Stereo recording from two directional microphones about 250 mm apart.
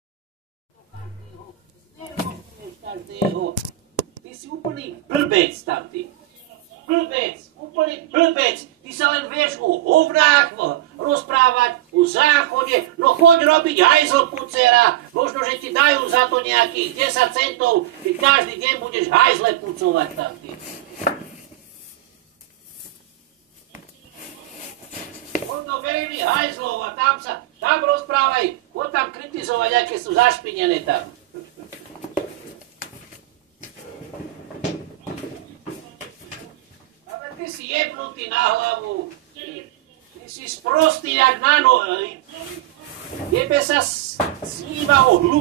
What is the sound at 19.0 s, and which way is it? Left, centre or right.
A man's voice, right.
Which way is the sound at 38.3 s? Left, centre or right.
Right.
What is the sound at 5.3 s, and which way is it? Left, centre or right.
A man's voice, right.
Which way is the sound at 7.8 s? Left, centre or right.
Right.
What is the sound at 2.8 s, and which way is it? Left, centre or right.
Speech, right.